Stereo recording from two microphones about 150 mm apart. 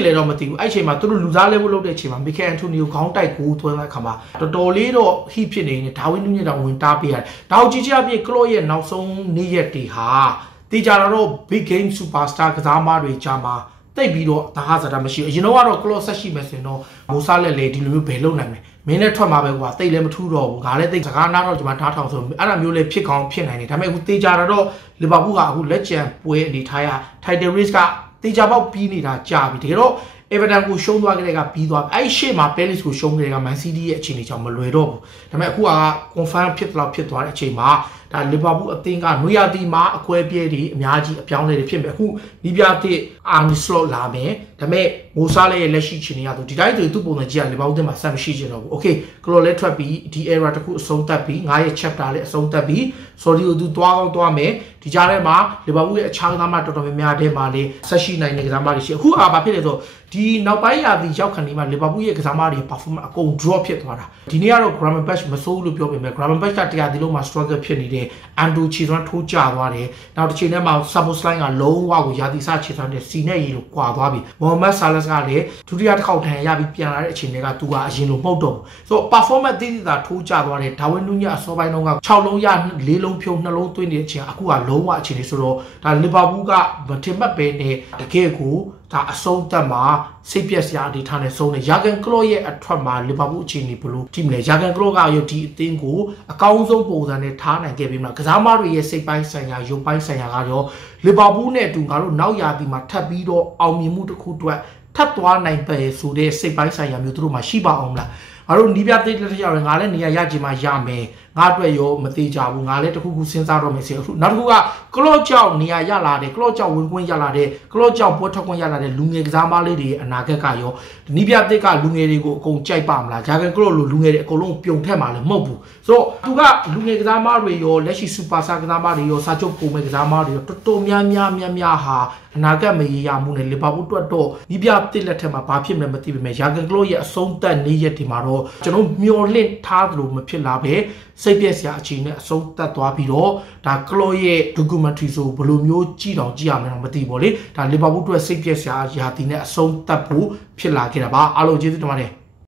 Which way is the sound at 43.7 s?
5° right (ahead or behind).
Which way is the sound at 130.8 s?
5° right (ahead or behind).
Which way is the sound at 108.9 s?
Centre (ahead or behind).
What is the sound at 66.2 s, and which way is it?
Speech, centre (ahead or behind).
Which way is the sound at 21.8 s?
5° right (ahead or behind).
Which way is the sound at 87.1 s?
5° right (ahead or behind).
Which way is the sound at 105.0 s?
5° right (ahead or behind).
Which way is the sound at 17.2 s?
5° right (ahead or behind).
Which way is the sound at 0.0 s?
5° right (ahead or behind).